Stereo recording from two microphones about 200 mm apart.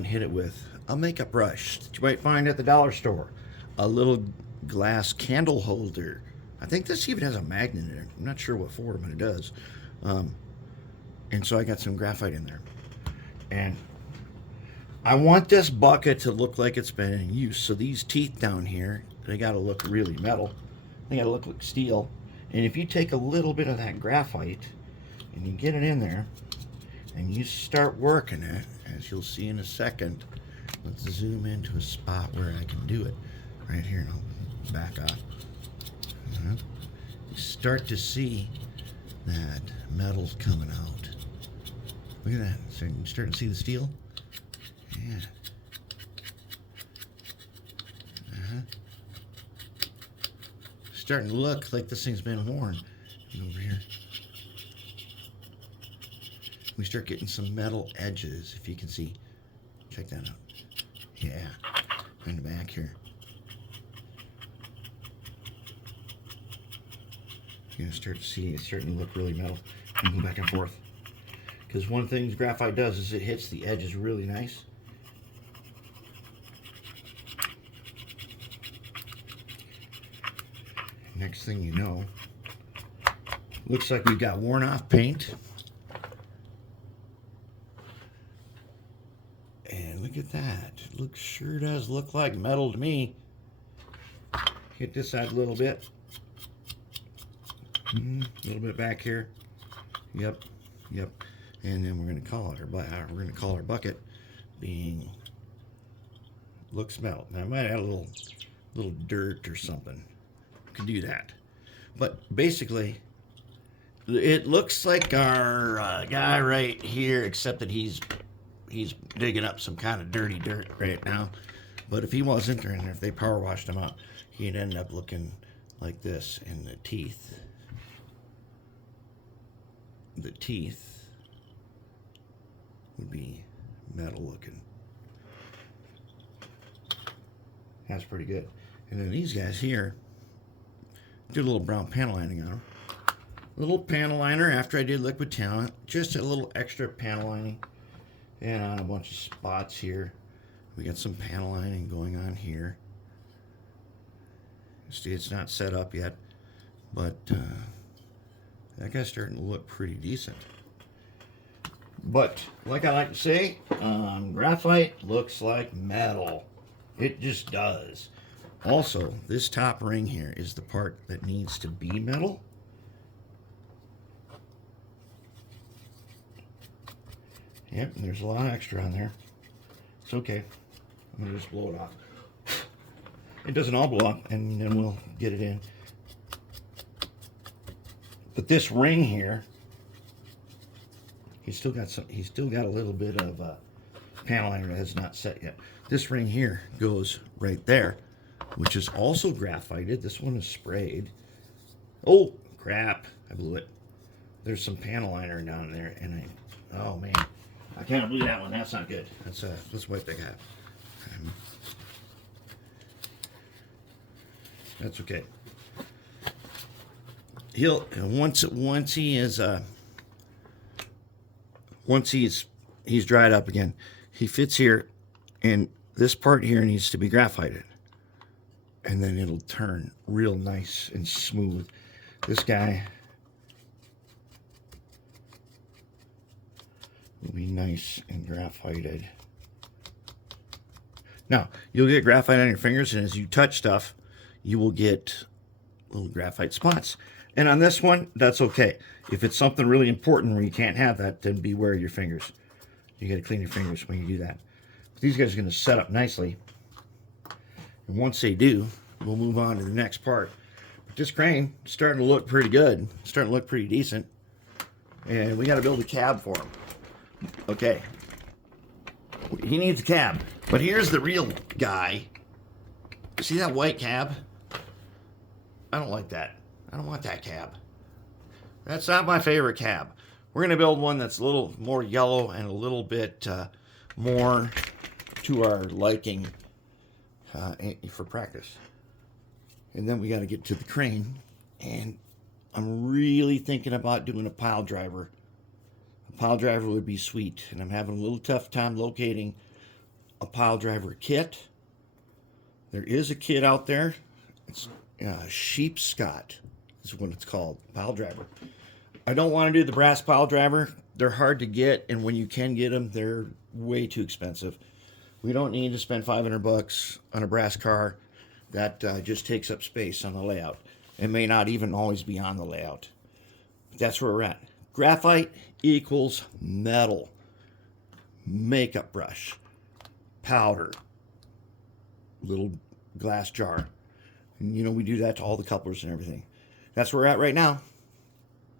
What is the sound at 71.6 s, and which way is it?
Speech, 50° left (ahead or behind).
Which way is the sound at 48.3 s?
55° left (ahead or behind).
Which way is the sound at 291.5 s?
30° left (ahead or behind).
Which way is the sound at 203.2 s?
55° left (ahead or behind).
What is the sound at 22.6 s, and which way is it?
Speech, 50° left (ahead or behind).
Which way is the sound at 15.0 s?
50° left (ahead or behind).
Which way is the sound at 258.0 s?
55° left (ahead or behind).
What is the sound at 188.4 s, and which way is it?
Speech, 40° left (ahead or behind).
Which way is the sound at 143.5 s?
60° left (ahead or behind).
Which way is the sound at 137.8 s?
45° left (ahead or behind).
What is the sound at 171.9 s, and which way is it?
Speech, 45° left (ahead or behind).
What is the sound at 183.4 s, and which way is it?
Speech, 50° left (ahead or behind).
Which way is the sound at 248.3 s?
55° left (ahead or behind).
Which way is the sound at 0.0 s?
55° left (ahead or behind).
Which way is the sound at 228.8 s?
60° left (ahead or behind).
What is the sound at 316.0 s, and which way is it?
Speech, 30° left (ahead or behind).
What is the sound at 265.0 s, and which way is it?
Speech, 65° left (ahead or behind).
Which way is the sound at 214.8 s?
60° left (ahead or behind).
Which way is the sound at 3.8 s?
65° left (ahead or behind).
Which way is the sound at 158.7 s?
55° left (ahead or behind).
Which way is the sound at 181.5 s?
55° left (ahead or behind).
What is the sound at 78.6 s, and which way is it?
Scratch, 10° left (ahead or behind).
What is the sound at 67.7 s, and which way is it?
Speech, 60° left (ahead or behind).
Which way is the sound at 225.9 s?
65° left (ahead or behind).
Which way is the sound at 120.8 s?
50° left (ahead or behind).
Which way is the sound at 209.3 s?
65° left (ahead or behind).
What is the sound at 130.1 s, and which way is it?
Speech, 45° left (ahead or behind).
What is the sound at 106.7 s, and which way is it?
Speech, 40° left (ahead or behind).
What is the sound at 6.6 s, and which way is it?
Speech, 65° left (ahead or behind).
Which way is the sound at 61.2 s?
55° left (ahead or behind).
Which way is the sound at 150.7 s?
65° left (ahead or behind).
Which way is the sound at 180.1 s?
40° left (ahead or behind).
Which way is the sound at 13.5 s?
50° left (ahead or behind).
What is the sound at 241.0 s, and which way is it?
Speech, 50° left (ahead or behind).